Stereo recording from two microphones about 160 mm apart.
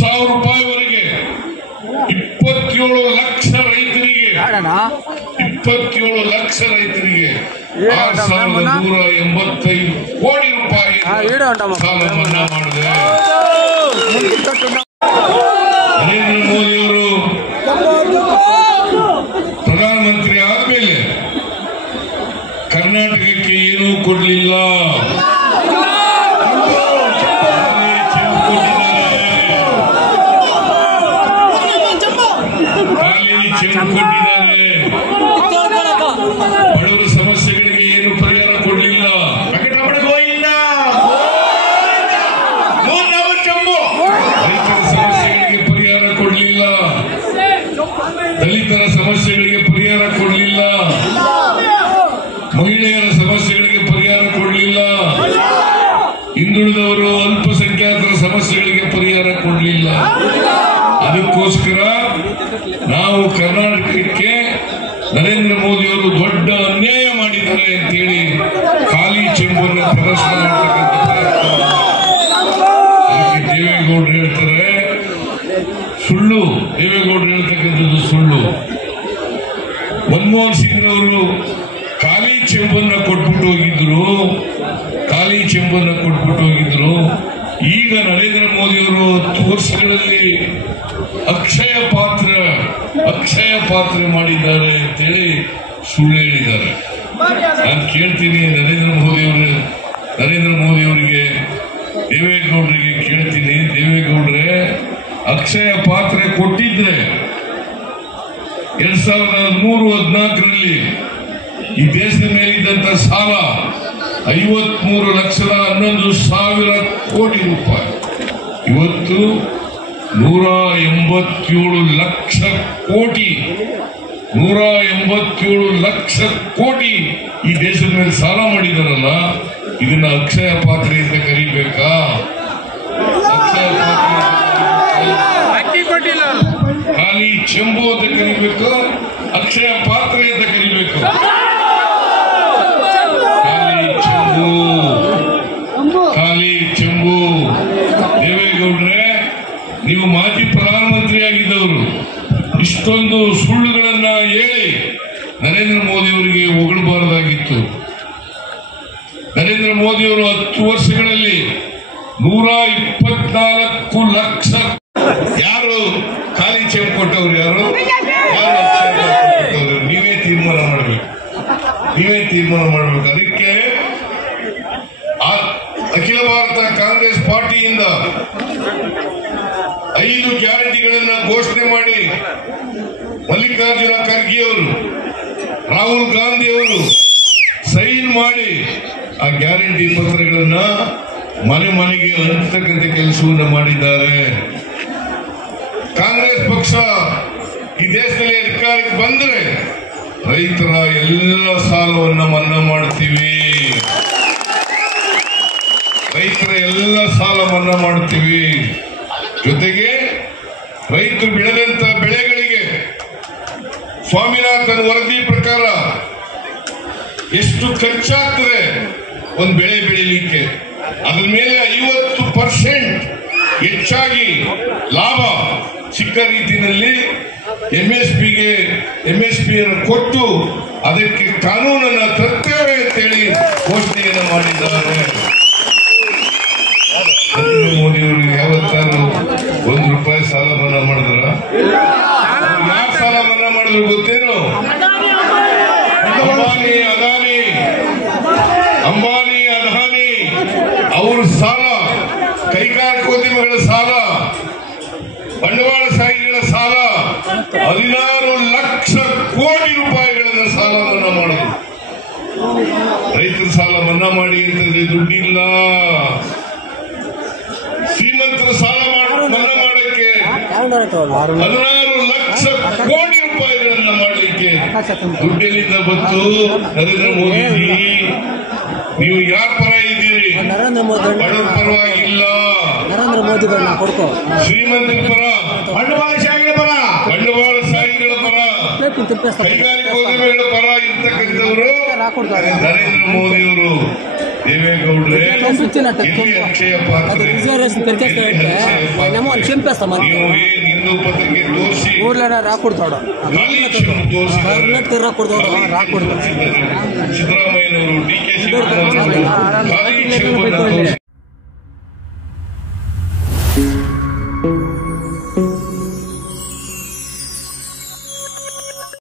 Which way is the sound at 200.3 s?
35° left (ahead or behind).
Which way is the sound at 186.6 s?
50° right (ahead or behind).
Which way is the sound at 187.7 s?
35° left (ahead or behind).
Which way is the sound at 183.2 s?
35° left (ahead or behind).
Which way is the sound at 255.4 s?
40° left (ahead or behind).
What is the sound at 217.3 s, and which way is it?
A man's voice, 35° left (ahead or behind).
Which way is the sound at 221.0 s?
40° left (ahead or behind).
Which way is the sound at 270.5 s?
50° right (ahead or behind).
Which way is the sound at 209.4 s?
40° left (ahead or behind).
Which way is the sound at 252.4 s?
35° left (ahead or behind).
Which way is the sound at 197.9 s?
30° left (ahead or behind).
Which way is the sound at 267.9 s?
30° left (ahead or behind).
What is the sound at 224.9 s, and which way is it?
A man's voice, 40° left (ahead or behind).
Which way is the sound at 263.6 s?
35° left (ahead or behind).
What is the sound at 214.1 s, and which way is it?
A man's voice, 40° left (ahead or behind).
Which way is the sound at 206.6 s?
45° left (ahead or behind).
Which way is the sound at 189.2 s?
35° left (ahead or behind).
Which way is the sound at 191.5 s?
35° left (ahead or behind).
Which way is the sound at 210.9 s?
40° left (ahead or behind).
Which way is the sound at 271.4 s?
40° left (ahead or behind).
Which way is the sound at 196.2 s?
35° left (ahead or behind).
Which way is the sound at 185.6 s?
35° left (ahead or behind).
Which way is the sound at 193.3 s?
35° left (ahead or behind).